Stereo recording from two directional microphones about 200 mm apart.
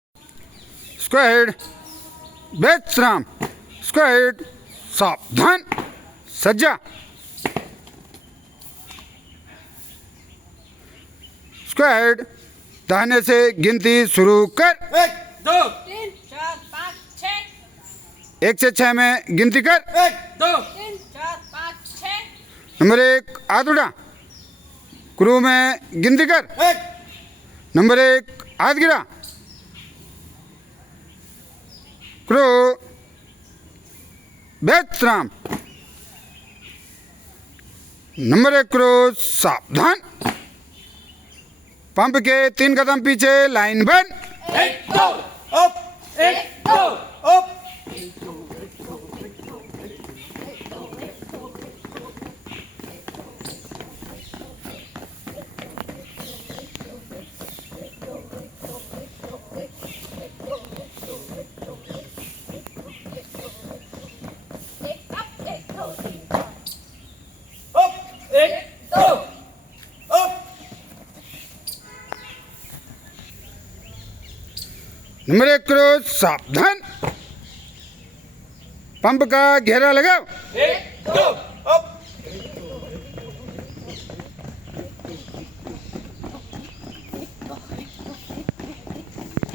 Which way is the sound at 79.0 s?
5° left (ahead or behind).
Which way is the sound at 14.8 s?
15° left (ahead or behind).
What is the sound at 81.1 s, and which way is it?
Battle cry, 35° right (ahead or behind).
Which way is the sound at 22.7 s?
Centre (ahead or behind).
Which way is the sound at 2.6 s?
5° right (ahead or behind).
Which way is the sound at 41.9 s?
5° right (ahead or behind).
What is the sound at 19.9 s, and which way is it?
A man's voice, 15° left (ahead or behind).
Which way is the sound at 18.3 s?
Centre (ahead or behind).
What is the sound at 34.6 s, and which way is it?
Speech, 5° right (ahead or behind).